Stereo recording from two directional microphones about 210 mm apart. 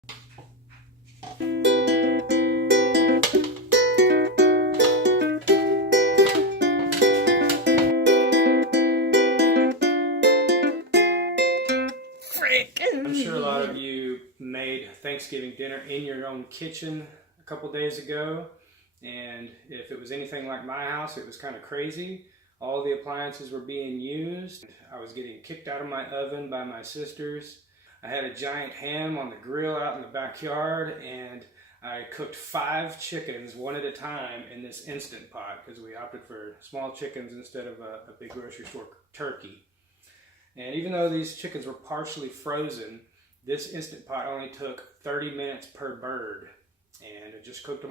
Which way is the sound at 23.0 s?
15° right (ahead or behind).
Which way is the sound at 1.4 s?
55° right (ahead or behind).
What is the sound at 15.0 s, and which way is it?
Speech, 10° right (ahead or behind).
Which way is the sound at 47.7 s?
10° right (ahead or behind).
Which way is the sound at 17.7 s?
15° right (ahead or behind).